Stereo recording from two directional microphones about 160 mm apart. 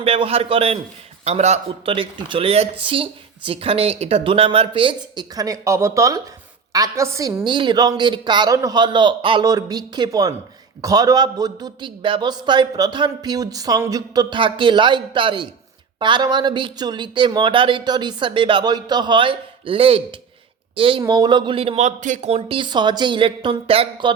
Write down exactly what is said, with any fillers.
ব্যবহার করেন। আমরা উত্তরে একটু চলে যাচ্ছি, যেখানে এটা দু নাম্বার পেজ। এখানে অবতল আকাশে নীল রঙের কারণ হলো আলোর বিক্ষেপণ। ঘরোয়া বৈদ্যুতিক ব্যবস্থায় প্রধান ফিউজ সংযুক্ত থাকে লাইভ তারে। পারমাণবিক চুল্লিতে মডারেটর হিসাবে ব্যবহৃত হয় লেড। এই মৌলগুলির মধ্যে কোনটি সহজে ইলেকট্রন ত্যাগ করে?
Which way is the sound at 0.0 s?
35° right (ahead or behind).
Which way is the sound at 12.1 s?
30° right (ahead or behind).